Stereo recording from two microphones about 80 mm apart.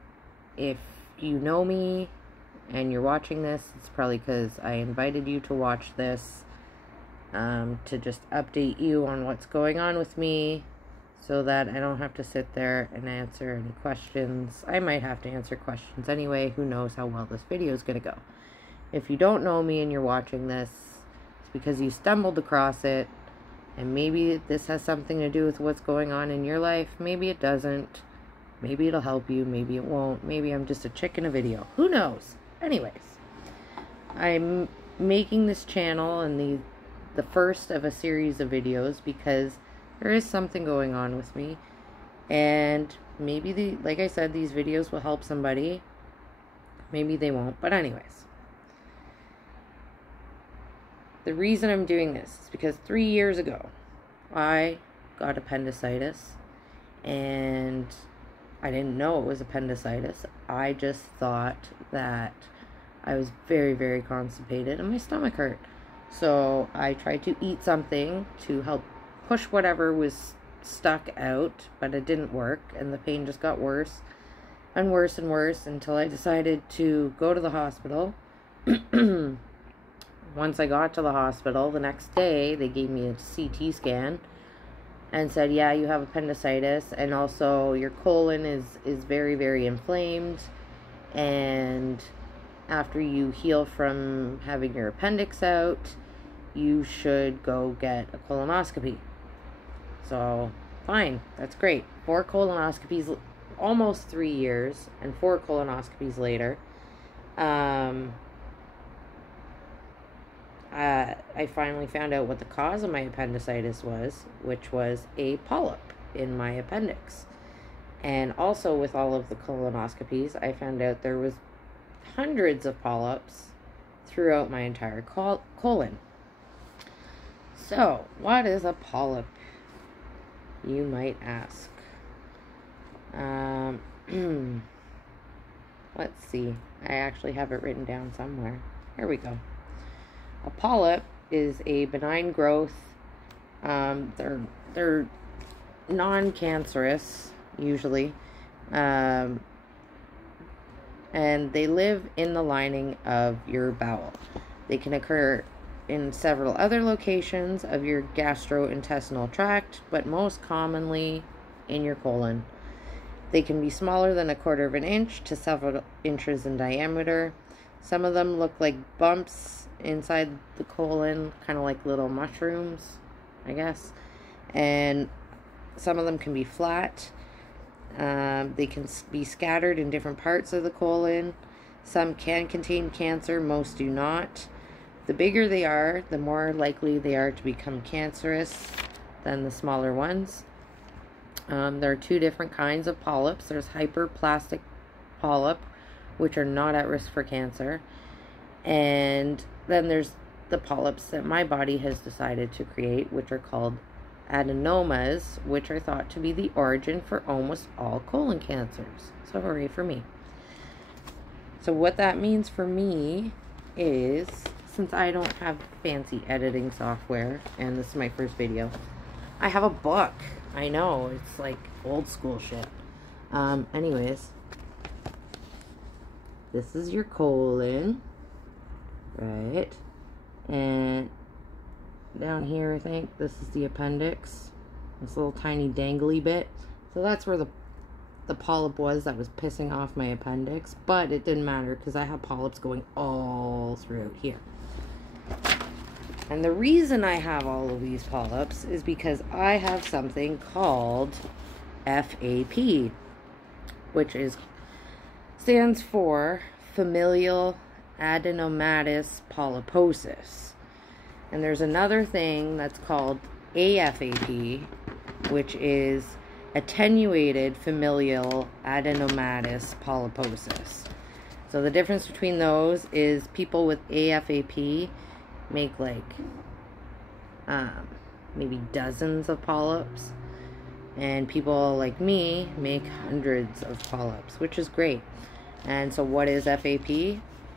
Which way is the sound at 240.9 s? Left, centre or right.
Right.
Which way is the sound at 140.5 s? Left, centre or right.
Centre.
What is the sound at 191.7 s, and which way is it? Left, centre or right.
Speech, centre.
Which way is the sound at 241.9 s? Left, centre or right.
Right.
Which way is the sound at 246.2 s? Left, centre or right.
Centre.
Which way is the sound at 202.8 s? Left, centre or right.
Centre.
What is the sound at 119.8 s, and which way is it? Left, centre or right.
Speech, centre.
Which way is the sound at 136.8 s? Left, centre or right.
Right.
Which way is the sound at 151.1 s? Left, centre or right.
Centre.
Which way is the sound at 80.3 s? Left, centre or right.
Centre.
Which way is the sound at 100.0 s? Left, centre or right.
Centre.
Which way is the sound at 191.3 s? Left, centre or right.
Right.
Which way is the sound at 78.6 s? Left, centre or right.
Right.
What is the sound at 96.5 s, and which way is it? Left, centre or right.
Speech, centre.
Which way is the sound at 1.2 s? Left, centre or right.
Right.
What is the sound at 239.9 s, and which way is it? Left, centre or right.
Speech, right.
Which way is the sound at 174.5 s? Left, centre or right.
Centre.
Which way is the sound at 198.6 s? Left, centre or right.
Centre.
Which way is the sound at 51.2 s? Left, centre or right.
Centre.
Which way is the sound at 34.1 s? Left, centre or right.
Centre.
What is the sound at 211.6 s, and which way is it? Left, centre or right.
Speech, centre.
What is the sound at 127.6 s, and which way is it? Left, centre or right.
Speech, centre.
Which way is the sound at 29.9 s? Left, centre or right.
Right.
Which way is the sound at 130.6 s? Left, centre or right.
Centre.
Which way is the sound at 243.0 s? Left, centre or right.
Right.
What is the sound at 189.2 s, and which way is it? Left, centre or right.
Speech, centre.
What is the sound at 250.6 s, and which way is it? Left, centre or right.
Speech, right.